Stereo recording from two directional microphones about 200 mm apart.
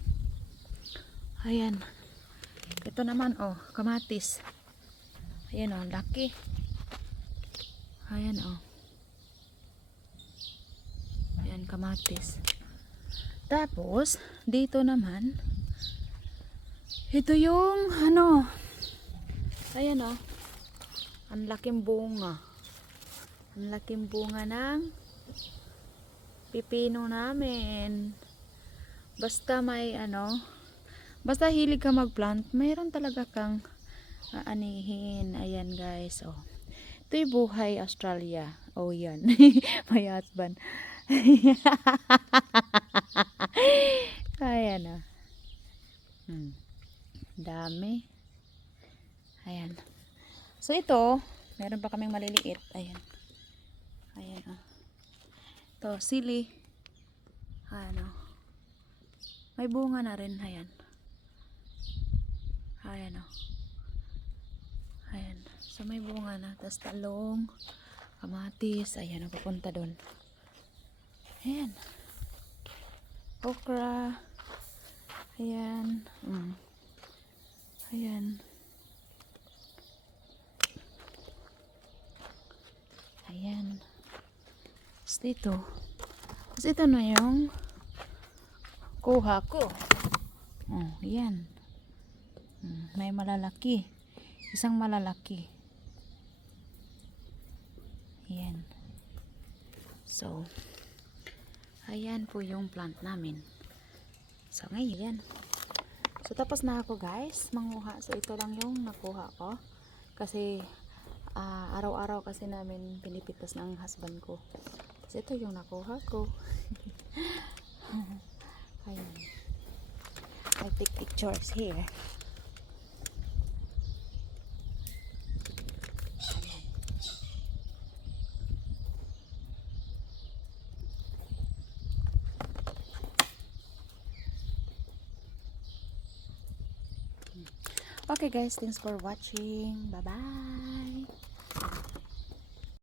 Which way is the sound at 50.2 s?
15° left (ahead or behind).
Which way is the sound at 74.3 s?
20° right (ahead or behind).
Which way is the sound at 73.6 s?
5° right (ahead or behind).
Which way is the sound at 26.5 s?
10° right (ahead or behind).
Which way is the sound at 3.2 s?
Centre (ahead or behind).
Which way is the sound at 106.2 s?
10° right (ahead or behind).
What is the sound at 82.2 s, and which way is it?
Walk, 25° right (ahead or behind).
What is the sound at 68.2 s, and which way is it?
Speech, centre (ahead or behind).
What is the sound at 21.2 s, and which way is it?
Speech, 10° right (ahead or behind).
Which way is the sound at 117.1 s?
20° right (ahead or behind).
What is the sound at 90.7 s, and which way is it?
Speech, centre (ahead or behind).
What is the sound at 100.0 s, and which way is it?
Speech, 10° left (ahead or behind).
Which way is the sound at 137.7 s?
5° right (ahead or behind).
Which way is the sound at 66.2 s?
10° right (ahead or behind).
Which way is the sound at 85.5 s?
15° right (ahead or behind).